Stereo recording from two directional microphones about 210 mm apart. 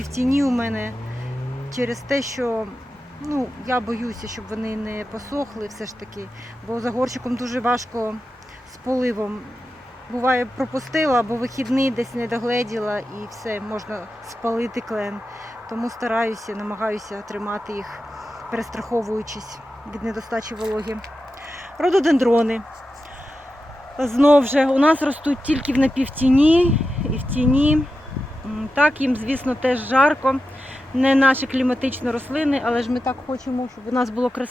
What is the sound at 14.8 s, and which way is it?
Speech, centre (ahead or behind).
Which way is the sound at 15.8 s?
15° right (ahead or behind).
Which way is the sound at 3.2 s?
15° right (ahead or behind).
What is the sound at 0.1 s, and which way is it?
Speech, 15° right (ahead or behind).